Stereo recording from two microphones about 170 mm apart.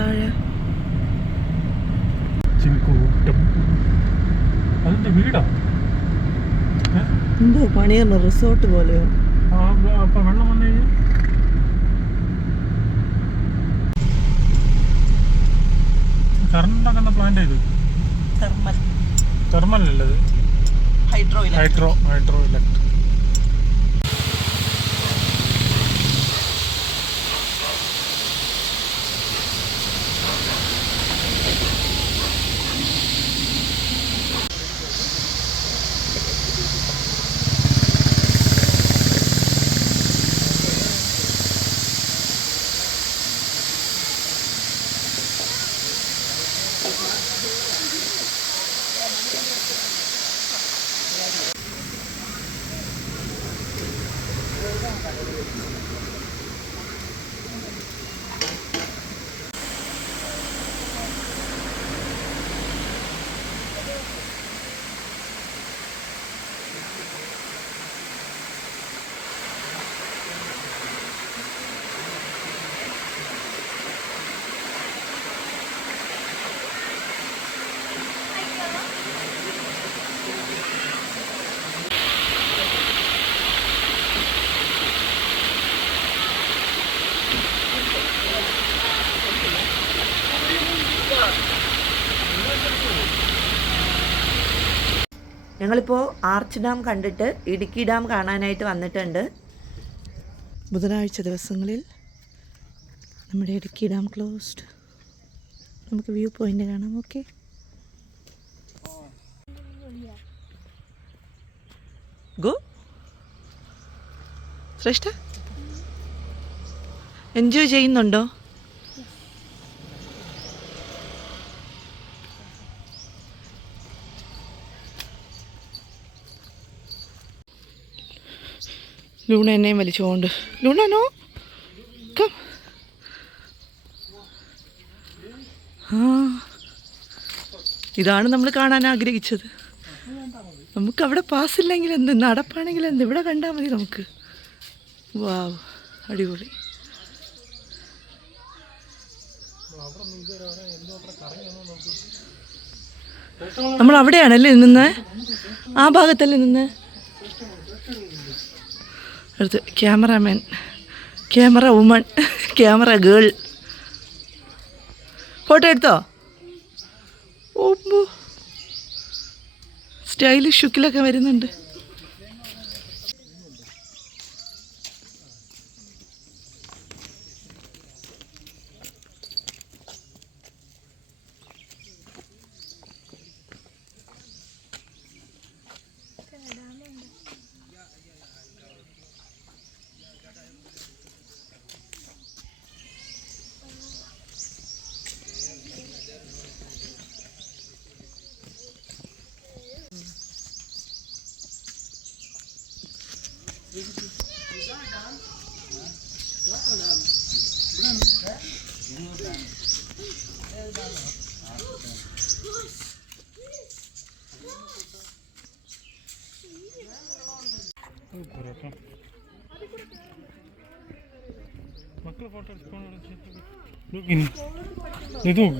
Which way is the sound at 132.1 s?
5° right (ahead or behind).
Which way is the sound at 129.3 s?
Centre (ahead or behind).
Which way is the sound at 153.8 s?
5° left (ahead or behind).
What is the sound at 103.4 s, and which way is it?
Speech, 10° right (ahead or behind).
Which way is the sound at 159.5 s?
Centre (ahead or behind).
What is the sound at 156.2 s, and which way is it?
Speech, 15° right (ahead or behind).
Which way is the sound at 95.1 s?
5° right (ahead or behind).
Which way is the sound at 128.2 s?
Centre (ahead or behind).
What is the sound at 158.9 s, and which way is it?
Cricket, 5° left (ahead or behind).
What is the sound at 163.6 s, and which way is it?
Bird, 5° right (ahead or behind).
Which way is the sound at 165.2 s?
Centre (ahead or behind).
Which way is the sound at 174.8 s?
90° left.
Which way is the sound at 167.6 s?
5° right (ahead or behind).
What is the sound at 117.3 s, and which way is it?
Speech, 5° left (ahead or behind).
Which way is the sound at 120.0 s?
30° left (ahead or behind).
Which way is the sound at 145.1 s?
5° right (ahead or behind).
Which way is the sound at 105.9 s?
10° right (ahead or behind).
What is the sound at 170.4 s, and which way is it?
Speech, centre (ahead or behind).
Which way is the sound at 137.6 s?
Centre (ahead or behind).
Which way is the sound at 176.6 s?
75° left (ahead or behind).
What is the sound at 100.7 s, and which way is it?
Speech, 5° right (ahead or behind).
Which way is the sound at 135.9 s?
5° right (ahead or behind).